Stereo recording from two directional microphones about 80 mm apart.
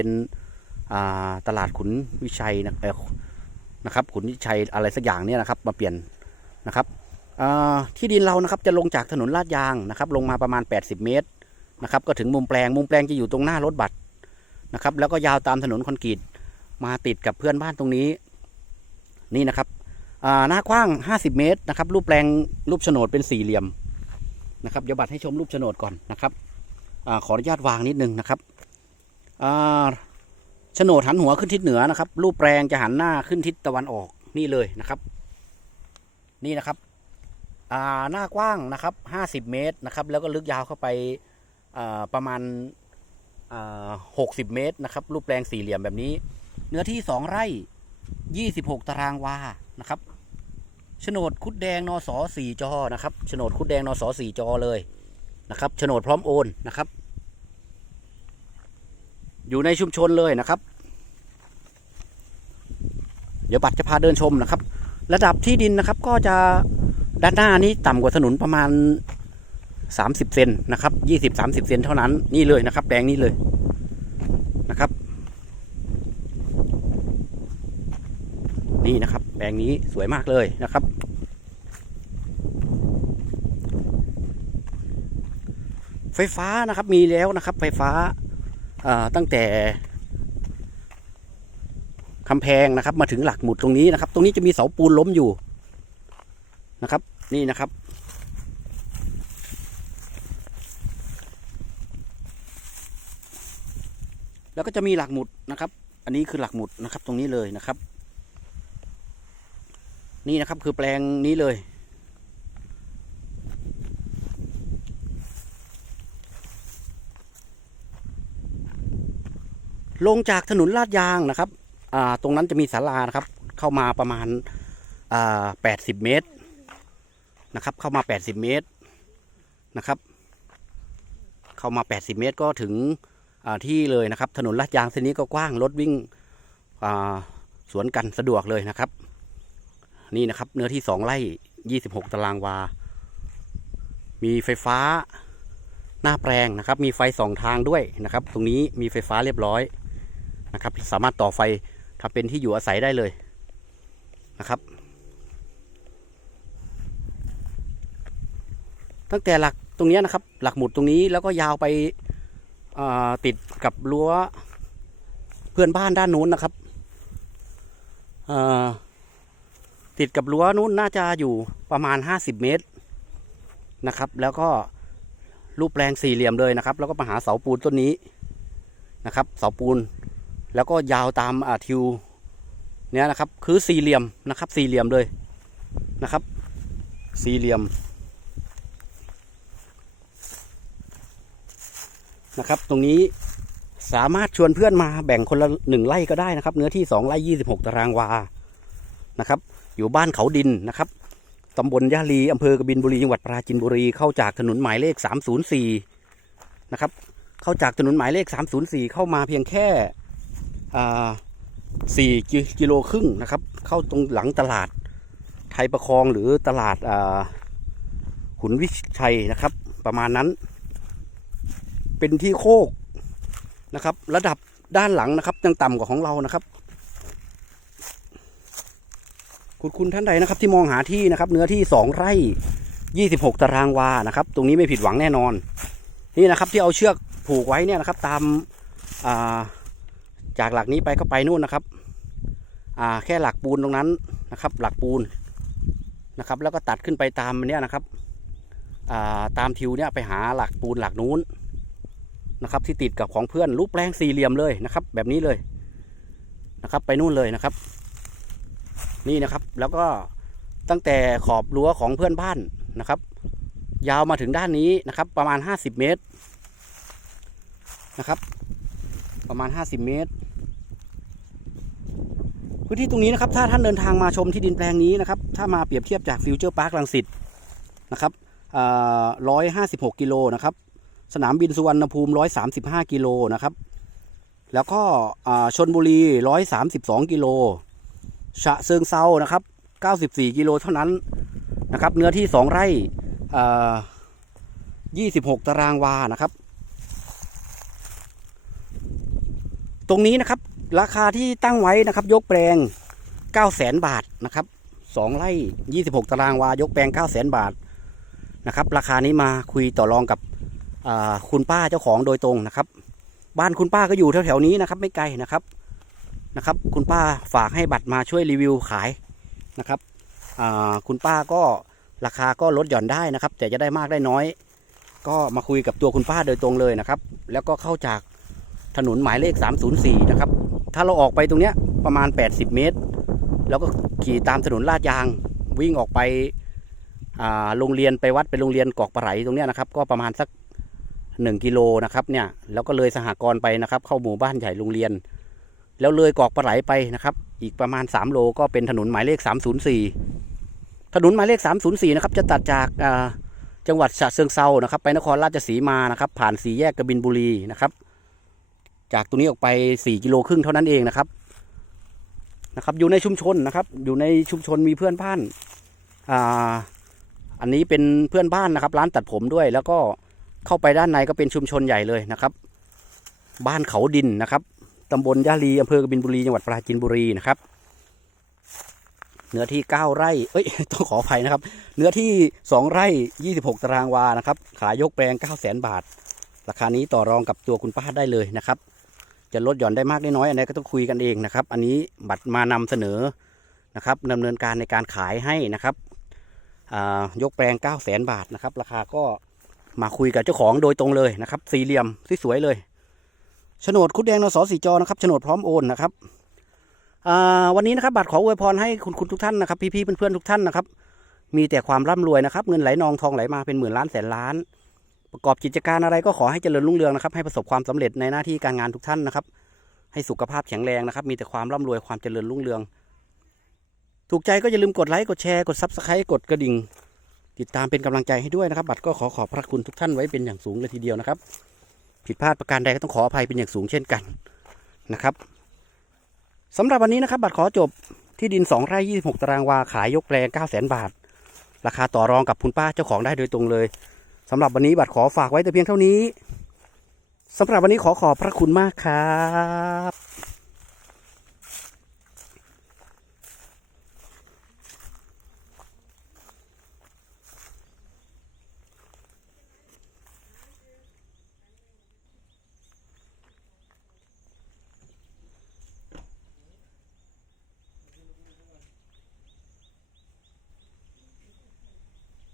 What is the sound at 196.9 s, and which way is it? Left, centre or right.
A man's voice, left.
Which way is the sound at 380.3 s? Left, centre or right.
Right.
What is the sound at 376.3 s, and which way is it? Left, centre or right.
Speech, left.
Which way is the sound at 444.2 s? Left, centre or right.
Left.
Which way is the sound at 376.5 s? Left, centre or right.
Left.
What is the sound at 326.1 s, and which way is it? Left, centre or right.
Speech, right.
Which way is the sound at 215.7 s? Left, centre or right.
Centre.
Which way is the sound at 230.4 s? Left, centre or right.
Right.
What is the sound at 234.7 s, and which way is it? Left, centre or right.
Speech, centre.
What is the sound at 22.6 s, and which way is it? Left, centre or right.
Speech, right.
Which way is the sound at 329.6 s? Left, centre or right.
Right.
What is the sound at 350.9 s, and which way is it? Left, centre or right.
Speech, centre.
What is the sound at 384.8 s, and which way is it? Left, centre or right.
Speech, right.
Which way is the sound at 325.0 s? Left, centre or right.
Right.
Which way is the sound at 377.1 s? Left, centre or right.
Centre.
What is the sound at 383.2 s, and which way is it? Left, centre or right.
Speech, right.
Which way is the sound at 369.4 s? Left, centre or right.
Centre.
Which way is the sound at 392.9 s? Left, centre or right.
Right.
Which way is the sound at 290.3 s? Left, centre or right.
Centre.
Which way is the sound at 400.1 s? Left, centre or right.
Right.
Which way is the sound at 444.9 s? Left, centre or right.
Left.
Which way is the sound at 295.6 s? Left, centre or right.
Right.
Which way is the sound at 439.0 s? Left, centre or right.
Left.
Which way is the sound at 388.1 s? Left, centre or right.
Right.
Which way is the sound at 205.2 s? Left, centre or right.
Centre.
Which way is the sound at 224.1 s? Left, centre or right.
Centre.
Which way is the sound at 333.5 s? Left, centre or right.
Centre.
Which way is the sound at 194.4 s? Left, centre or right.
Left.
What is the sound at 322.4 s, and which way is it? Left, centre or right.
Speech, right.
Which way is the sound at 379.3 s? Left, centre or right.
Right.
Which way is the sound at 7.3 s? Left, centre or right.
Right.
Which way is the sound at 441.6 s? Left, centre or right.
Centre.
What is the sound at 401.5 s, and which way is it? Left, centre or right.
Speech, centre.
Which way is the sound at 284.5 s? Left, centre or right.
Right.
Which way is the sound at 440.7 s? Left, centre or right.
Centre.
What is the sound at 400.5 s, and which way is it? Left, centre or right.
Speech, centre.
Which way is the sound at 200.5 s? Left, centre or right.
Centre.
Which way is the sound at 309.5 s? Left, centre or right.
Right.